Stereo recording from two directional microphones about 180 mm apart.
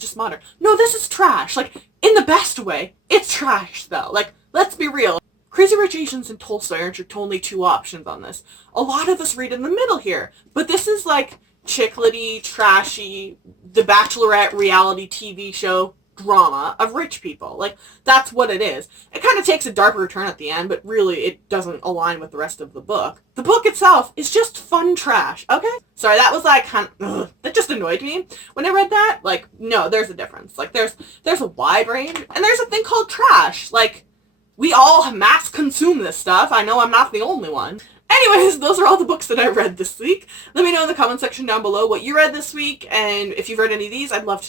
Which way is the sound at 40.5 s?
15° right (ahead or behind).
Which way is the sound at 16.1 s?
5° right (ahead or behind).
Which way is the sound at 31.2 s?
10° right (ahead or behind).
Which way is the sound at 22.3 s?
15° right (ahead or behind).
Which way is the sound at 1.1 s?
5° right (ahead or behind).